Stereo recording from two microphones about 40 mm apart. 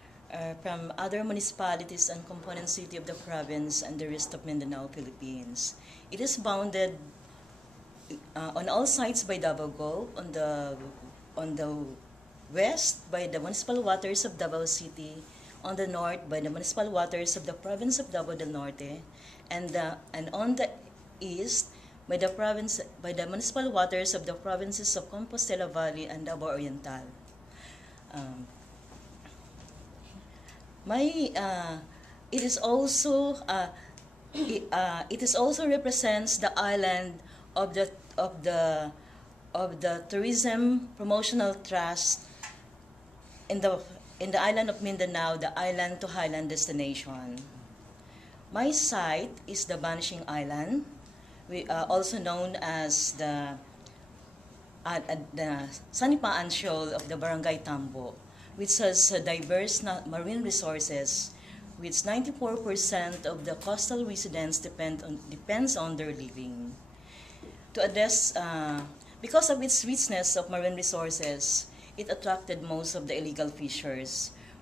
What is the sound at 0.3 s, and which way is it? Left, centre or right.
A woman's voice, centre.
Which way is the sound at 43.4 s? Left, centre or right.
Centre.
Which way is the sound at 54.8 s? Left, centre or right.
Centre.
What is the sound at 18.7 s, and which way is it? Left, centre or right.
A woman's voice, centre.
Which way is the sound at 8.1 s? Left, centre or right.
Centre.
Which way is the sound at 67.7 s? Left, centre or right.
Centre.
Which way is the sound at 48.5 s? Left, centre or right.
Centre.